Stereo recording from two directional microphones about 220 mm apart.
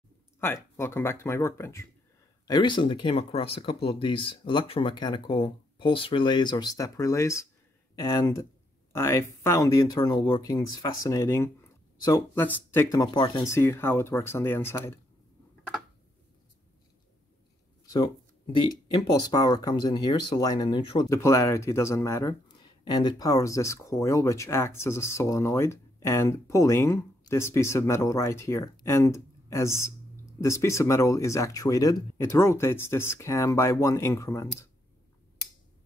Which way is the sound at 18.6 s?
20° left (ahead or behind).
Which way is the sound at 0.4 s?
10° left (ahead or behind).